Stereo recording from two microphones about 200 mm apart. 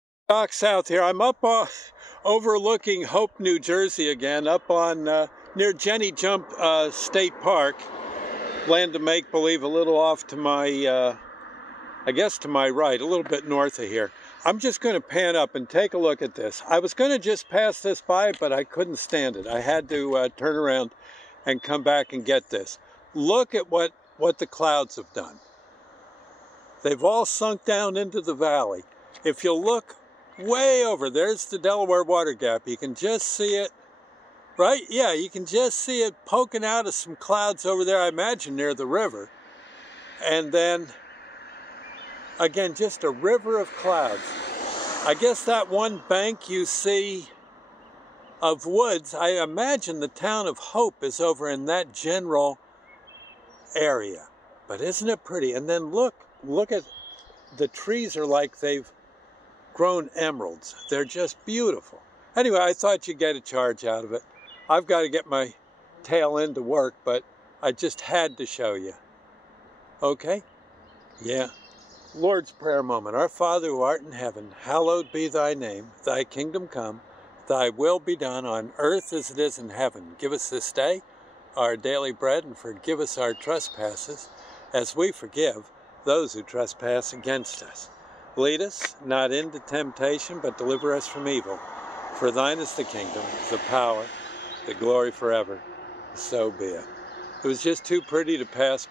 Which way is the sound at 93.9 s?
65° left (ahead or behind).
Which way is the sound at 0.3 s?
Centre (ahead or behind).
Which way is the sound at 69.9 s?
10° right (ahead or behind).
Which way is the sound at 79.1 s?
Centre (ahead or behind).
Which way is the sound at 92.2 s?
5° right (ahead or behind).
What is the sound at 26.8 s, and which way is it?
Speech, 5° left (ahead or behind).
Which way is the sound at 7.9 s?
35° left (ahead or behind).